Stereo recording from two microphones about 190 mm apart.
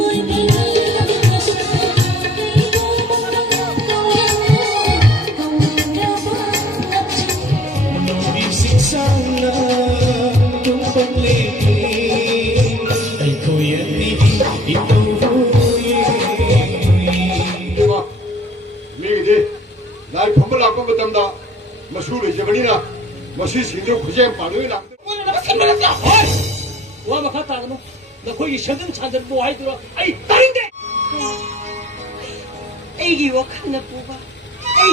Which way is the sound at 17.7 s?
35° right (ahead or behind).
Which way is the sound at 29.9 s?
35° right (ahead or behind).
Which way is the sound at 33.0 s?
35° right (ahead or behind).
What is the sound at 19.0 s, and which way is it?
Speech, 35° right (ahead or behind).